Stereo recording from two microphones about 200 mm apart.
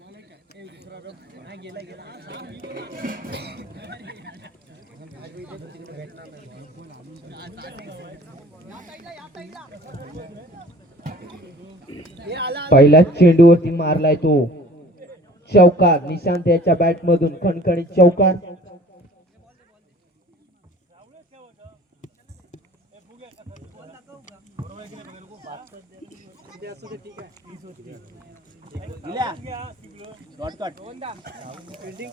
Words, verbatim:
पहिल्या चेंडूवरती मारलाय तो चौकार. निशांत याच्या बॅट मधून खणखणीत चौकार.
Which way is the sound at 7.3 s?
55° right (ahead or behind).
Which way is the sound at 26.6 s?
55° right (ahead or behind).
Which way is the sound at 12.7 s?
55° left (ahead or behind).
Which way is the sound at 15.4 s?
55° left (ahead or behind).